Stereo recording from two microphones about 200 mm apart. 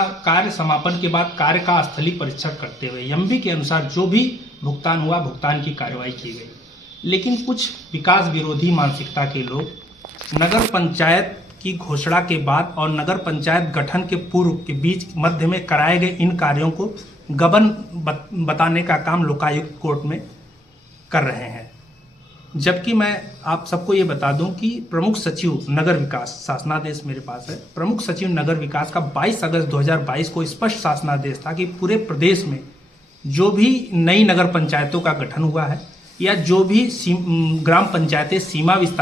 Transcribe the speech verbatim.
कार्य समापन के बाद कार्य का स्थलीय परीक्षण करते हुए एमबी के अनुसार जो भी भुगतान हुआ भुगतान की कार्रवाई की गई। लेकिन कुछ विकास विरोधी मानसिकता के लोग नगर पंचायत की घोषणा के बाद और नगर पंचायत गठन के पूर्व के बीच मध्य में कराए गए इन कार्यों को गबन बताने का काम लोकायुक्त कोर्ट में कर रहे हैं। जबकि मैं आप सबको ये बता दूं कि प्रमुख सचिव नगर विकास, शासनादेश मेरे पास है, प्रमुख सचिव नगर विकास का बाईस अगस्त दो हज़ार बाईस को स्पष्ट शासनादेश था कि पूरे प्रदेश में जो भी नई नगर पंचायतों का गठन हुआ है या जो भी ग्राम पंचायतें सीमा विस्तार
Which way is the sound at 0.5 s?
15° left (ahead or behind).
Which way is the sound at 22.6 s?
Centre (ahead or behind).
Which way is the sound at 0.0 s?
15° left (ahead or behind).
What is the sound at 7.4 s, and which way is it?
A man's voice, 15° left (ahead or behind).